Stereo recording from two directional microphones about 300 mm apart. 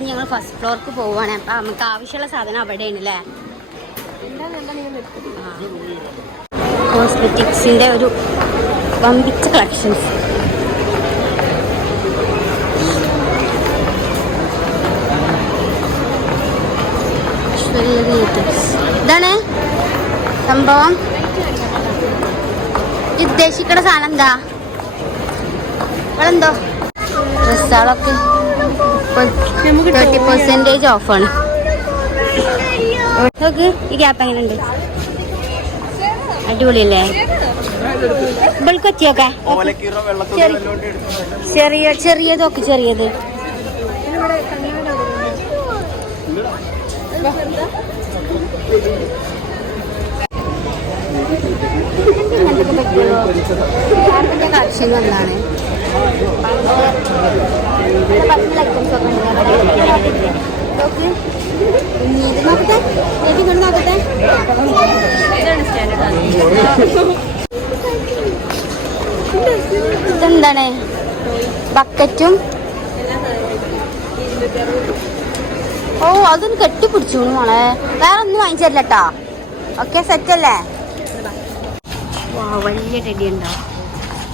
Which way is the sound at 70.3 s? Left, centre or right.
Centre.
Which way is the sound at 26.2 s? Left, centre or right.
Centre.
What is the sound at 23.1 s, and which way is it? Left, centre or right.
A woman's voice, centre.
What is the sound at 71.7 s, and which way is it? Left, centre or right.
Speech, centre.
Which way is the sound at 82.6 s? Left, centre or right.
Centre.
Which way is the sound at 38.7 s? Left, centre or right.
Right.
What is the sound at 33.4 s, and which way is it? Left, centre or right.
Speech, centre.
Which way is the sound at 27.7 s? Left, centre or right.
Centre.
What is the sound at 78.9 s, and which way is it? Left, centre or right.
Speech, centre.